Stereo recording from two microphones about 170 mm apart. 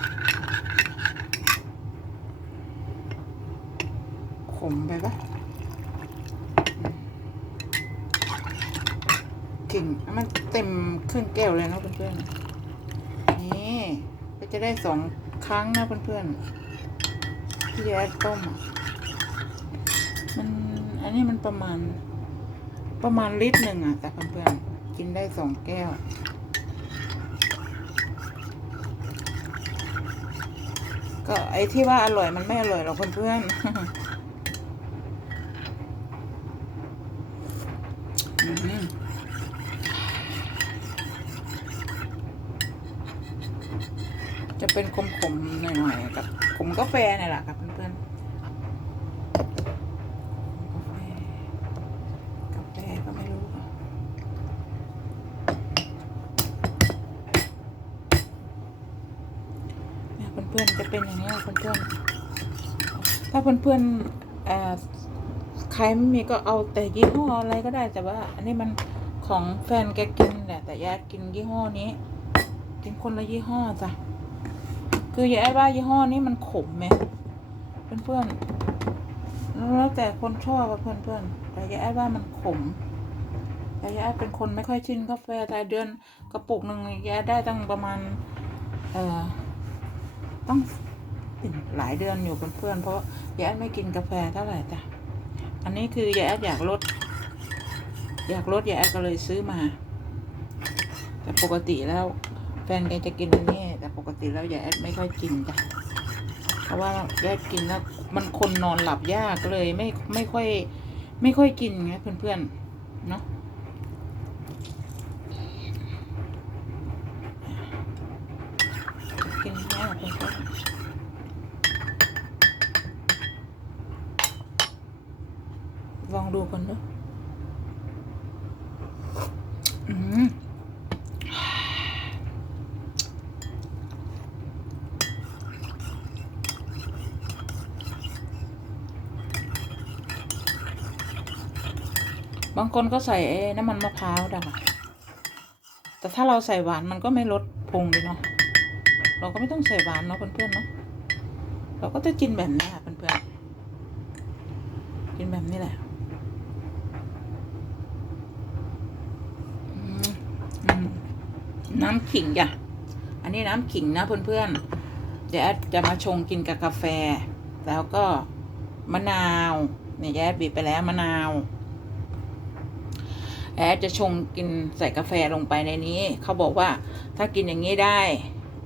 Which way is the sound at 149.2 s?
5° left (ahead or behind).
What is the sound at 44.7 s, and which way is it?
Cutlery, 35° left (ahead or behind).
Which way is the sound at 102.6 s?
5° left (ahead or behind).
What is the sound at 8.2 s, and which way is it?
Stir, 25° left (ahead or behind).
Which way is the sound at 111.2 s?
10° left (ahead or behind).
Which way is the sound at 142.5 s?
Centre (ahead or behind).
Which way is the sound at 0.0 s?
20° left (ahead or behind).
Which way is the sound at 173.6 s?
Centre (ahead or behind).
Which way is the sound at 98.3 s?
5° left (ahead or behind).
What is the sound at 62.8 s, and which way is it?
Cutlery, 10° left (ahead or behind).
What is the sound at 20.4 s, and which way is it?
Speech, 30° left (ahead or behind).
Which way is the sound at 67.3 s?
5° left (ahead or behind).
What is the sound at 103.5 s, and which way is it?
Speech, 15° left (ahead or behind).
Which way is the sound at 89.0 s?
10° left (ahead or behind).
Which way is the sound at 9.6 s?
15° left (ahead or behind).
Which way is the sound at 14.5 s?
15° left (ahead or behind).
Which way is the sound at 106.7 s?
10° left (ahead or behind).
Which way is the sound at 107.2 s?
10° left (ahead or behind).